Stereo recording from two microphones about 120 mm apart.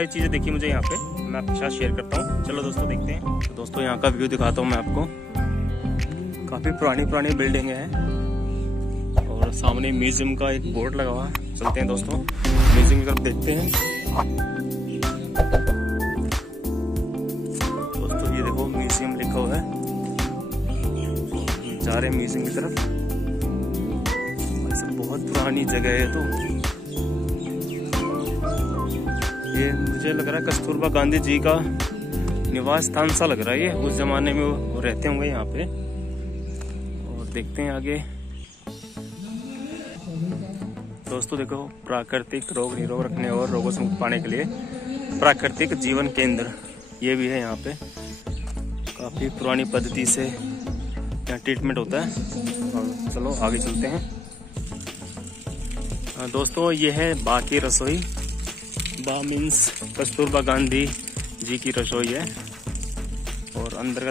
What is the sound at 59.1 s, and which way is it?
Music, 65° right (ahead or behind).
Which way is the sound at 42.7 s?
15° right (ahead or behind).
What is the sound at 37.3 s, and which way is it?
Speech, 15° right (ahead or behind).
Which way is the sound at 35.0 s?
40° right (ahead or behind).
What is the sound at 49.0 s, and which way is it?
Speech, centre (ahead or behind).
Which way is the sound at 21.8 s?
30° right (ahead or behind).